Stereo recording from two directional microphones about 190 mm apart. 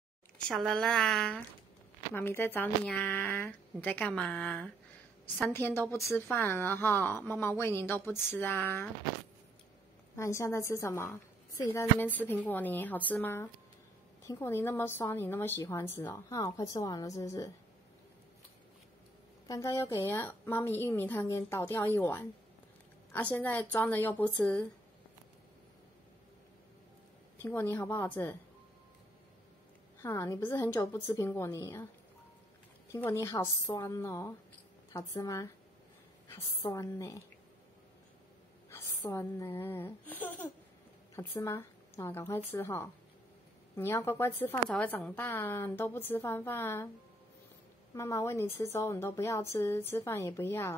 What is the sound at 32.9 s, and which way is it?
A woman's voice, 15° left (ahead or behind).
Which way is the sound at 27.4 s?
10° left (ahead or behind).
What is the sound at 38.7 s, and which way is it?
A woman's voice, 15° left (ahead or behind).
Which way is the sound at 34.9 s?
15° left (ahead or behind).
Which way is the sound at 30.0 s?
15° left (ahead or behind).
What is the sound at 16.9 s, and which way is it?
Speech, 15° left (ahead or behind).